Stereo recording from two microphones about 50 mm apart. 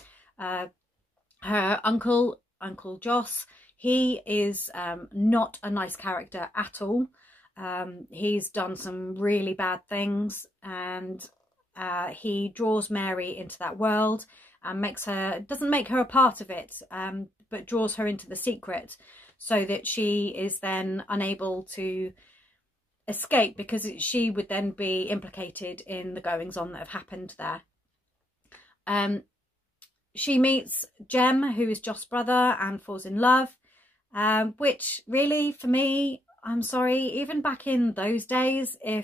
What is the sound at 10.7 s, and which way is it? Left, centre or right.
Speech, left.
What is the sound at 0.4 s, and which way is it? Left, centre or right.
Speech, left.